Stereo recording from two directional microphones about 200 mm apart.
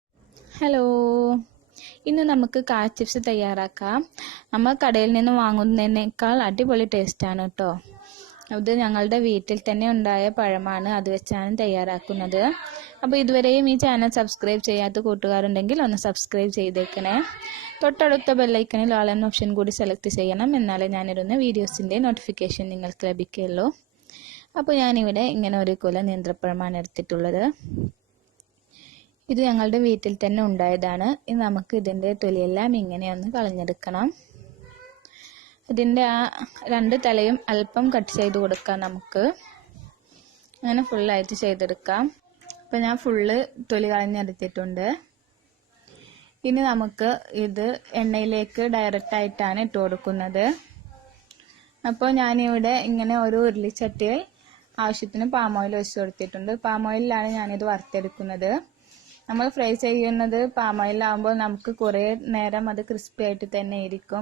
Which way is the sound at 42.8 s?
30° right (ahead or behind).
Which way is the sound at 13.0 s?
45° right (ahead or behind).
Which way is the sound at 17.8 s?
45° right (ahead or behind).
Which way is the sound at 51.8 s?
30° right (ahead or behind).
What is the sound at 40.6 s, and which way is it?
A woman's voice, 40° right (ahead or behind).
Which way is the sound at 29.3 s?
40° right (ahead or behind).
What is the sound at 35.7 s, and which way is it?
A woman's voice, 40° right (ahead or behind).